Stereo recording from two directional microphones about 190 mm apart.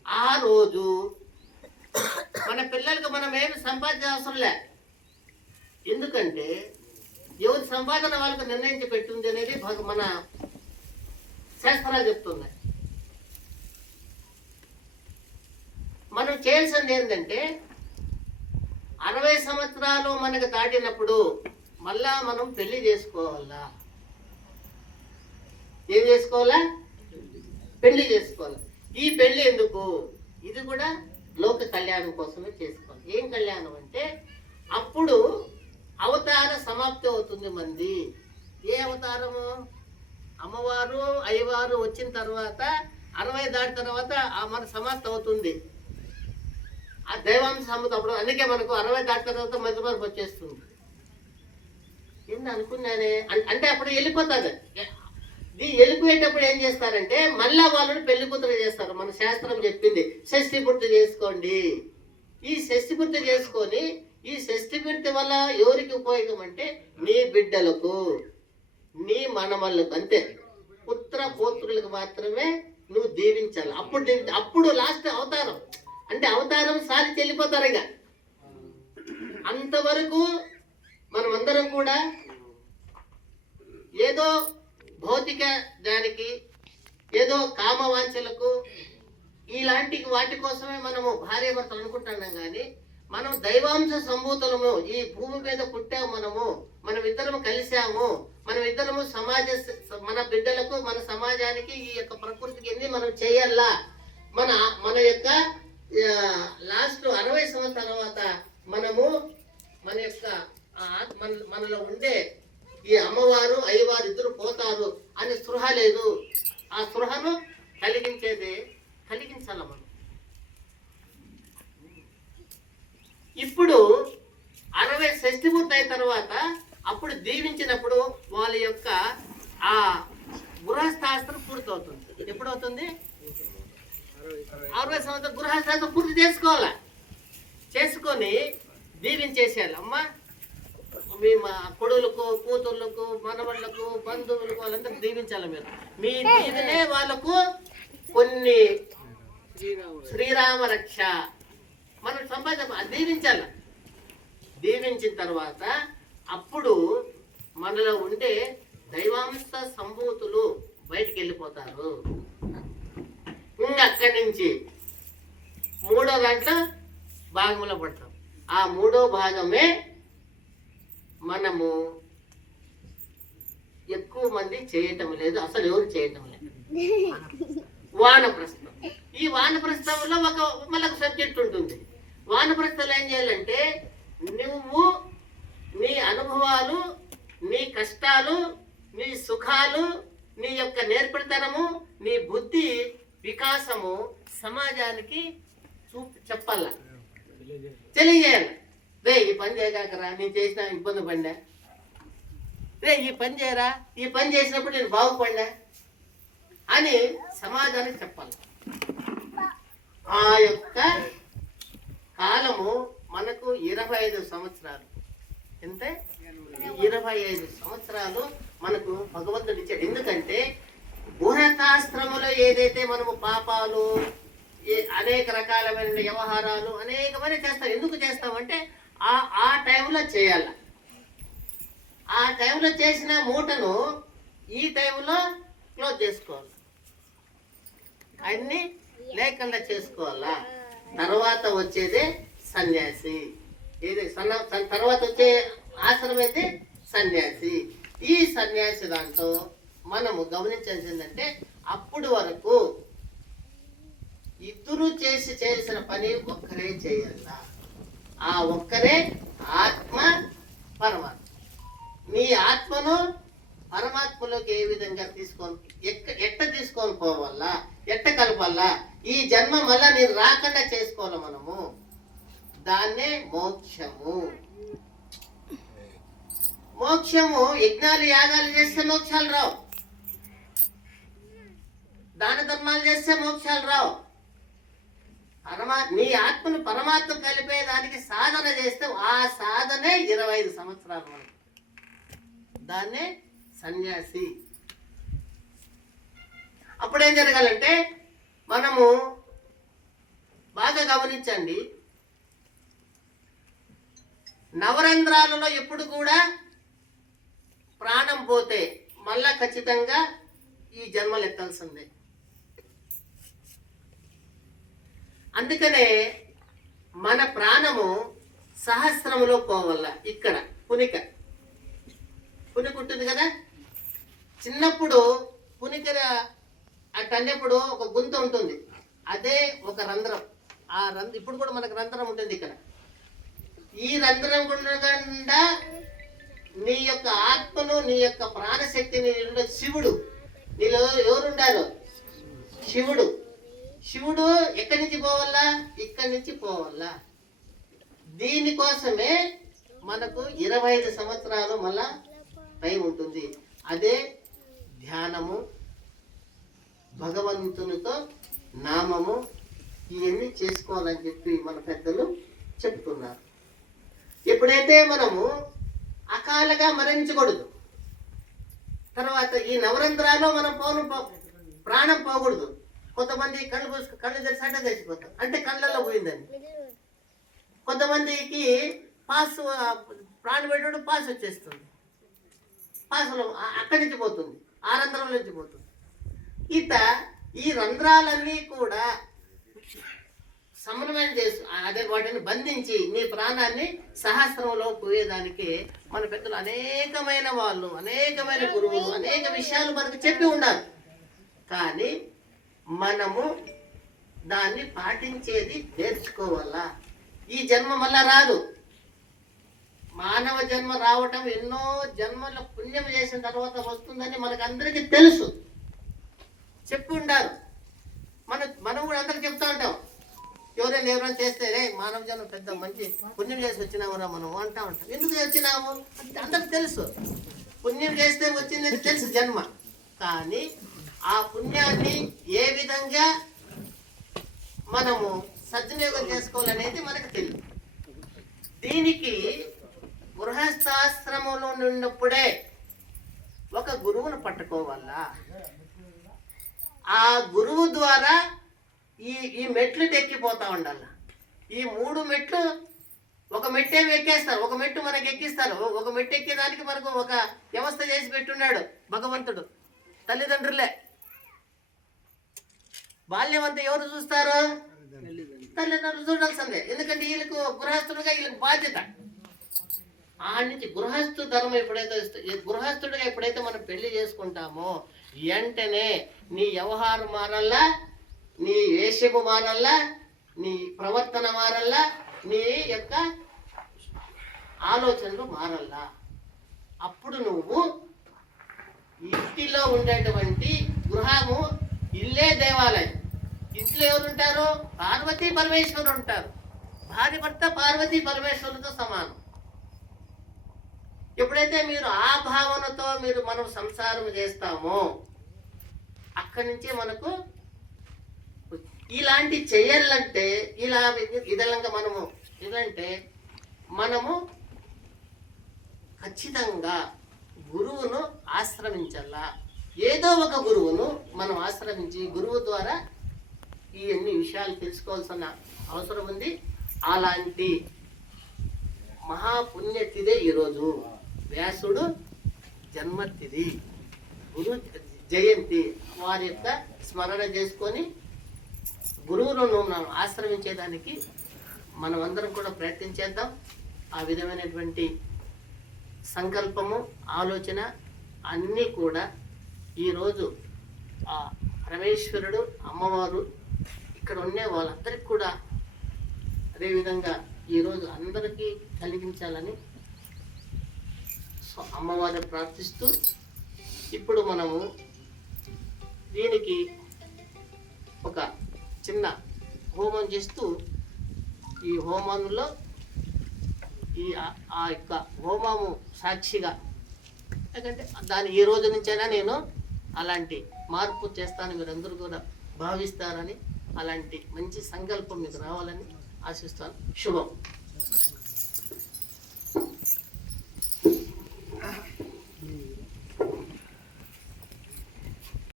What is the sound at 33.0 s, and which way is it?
A man's voice, 5° left (ahead or behind).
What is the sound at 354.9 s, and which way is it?
A woman's voice, 10° right (ahead or behind).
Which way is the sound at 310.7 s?
15° right (ahead or behind).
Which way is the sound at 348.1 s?
10° right (ahead or behind).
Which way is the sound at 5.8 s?
10° left (ahead or behind).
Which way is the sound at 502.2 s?
10° right (ahead or behind).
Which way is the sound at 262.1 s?
15° right (ahead or behind).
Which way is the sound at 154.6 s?
Centre (ahead or behind).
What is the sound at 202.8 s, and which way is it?
A woman's voice, 15° right (ahead or behind).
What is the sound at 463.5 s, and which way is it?
A woman's voice, 10° right (ahead or behind).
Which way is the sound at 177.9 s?
Centre (ahead or behind).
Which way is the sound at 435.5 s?
10° right (ahead or behind).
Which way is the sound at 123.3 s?
Centre (ahead or behind).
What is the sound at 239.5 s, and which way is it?
A man's voice, 10° right (ahead or behind).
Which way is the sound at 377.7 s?
10° right (ahead or behind).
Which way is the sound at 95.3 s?
10° left (ahead or behind).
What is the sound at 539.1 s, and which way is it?
A man's voice, 20° right (ahead or behind).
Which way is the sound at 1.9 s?
25° right (ahead or behind).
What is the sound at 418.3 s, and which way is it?
Speech, 10° right (ahead or behind).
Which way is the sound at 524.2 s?
10° right (ahead or behind).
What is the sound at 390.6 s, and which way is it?
Speech, 15° right (ahead or behind).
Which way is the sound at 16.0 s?
10° left (ahead or behind).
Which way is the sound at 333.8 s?
10° right (ahead or behind).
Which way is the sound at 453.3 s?
10° right (ahead or behind).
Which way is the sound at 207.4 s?
10° right (ahead or behind).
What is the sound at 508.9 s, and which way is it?
A woman's voice, 15° right (ahead or behind).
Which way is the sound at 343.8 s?
10° right (ahead or behind).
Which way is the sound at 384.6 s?
10° right (ahead or behind).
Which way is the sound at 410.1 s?
5° right (ahead or behind).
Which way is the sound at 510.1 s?
20° right (ahead or behind).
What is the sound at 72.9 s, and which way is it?
Speech, 5° left (ahead or behind).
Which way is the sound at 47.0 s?
5° left (ahead or behind).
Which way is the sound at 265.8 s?
10° right (ahead or behind).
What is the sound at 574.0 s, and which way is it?
A man's voice, 10° right (ahead or behind).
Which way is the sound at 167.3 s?
Centre (ahead or behind).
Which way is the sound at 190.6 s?
Centre (ahead or behind).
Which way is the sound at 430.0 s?
10° right (ahead or behind).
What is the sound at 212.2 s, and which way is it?
A woman's voice, 10° right (ahead or behind).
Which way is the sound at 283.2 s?
20° right (ahead or behind).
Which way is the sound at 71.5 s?
5° left (ahead or behind).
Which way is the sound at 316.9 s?
15° right (ahead or behind).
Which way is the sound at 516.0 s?
10° right (ahead or behind).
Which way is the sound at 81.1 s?
10° left (ahead or behind).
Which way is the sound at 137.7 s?
Centre (ahead or behind).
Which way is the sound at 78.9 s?
10° left (ahead or behind).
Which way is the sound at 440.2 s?
15° right (ahead or behind).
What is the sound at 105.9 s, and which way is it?
A woman's voice, 60° right (ahead or behind).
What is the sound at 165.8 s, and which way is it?
Speech, 5° left (ahead or behind).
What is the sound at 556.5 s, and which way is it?
Speech, 15° right (ahead or behind).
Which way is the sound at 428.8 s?
15° right (ahead or behind).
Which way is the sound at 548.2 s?
10° right (ahead or behind).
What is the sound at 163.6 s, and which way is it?
Speech, 5° left (ahead or behind).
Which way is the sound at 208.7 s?
40° right (ahead or behind).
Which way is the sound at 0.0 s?
5° left (ahead or behind).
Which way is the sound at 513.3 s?
5° right (ahead or behind).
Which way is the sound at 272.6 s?
10° right (ahead or behind).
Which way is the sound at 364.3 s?
15° right (ahead or behind).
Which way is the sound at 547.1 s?
15° right (ahead or behind).